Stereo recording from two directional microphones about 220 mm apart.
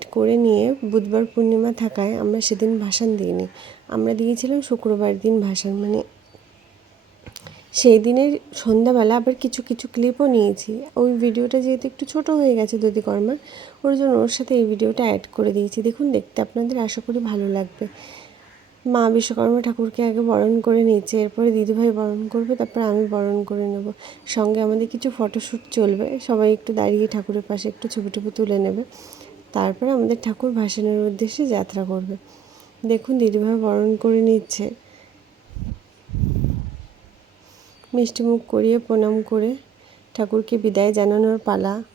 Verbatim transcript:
করে নিয়ে বুধবার পূর্ণিমা থাকায় আমরা সেদিন ভাসান দিইনি, আমরা দিয়েছিলাম শুক্রবার দিন ভাসান। মানে সেই দিনের সন্ধ্যাবেলা আবার কিছু কিছু ক্লিপও নিয়েছি। ওই ভিডিওটা যেহেতু একটু ছোট হয়ে গেছে দধিকর্মার, ওর জন্য ওর সাথে এই ভিডিওটা অ্যাড করে দিয়েছি। দেখুন, দেখতে আপনাদের আশা করি ভালো লাগবে। মা বিশ্বকর্মা ঠাকুরকে আগে বরণ করে নিয়েছে, এরপরে দিদিভাই বরণ করবে, তারপর আমি বরণ করে নেব। সঙ্গে আমাদের কিছু ফটোশ্যুট চলবে, সবাই একটু দাঁড়িয়ে ঠাকুরের পাশে একটু ছবি টবি তুলে নেবে। তারপরে আমাদের ঠাকুর ভাসানের উদ্দেশ্যে যাত্রা করবে। দেখুন, দিদিভাই বরণ করে নিচ্ছে, মিষ্টিমুখ করিয়ে প্রণাম করে ঠাকুরকে বিদায় জানানোর পালা।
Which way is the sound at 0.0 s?
25° right (ahead or behind).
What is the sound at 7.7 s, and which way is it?
Speech, 20° right (ahead or behind).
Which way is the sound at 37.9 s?
25° right (ahead or behind).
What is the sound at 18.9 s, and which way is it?
Speech, 20° right (ahead or behind).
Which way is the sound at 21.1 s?
20° right (ahead or behind).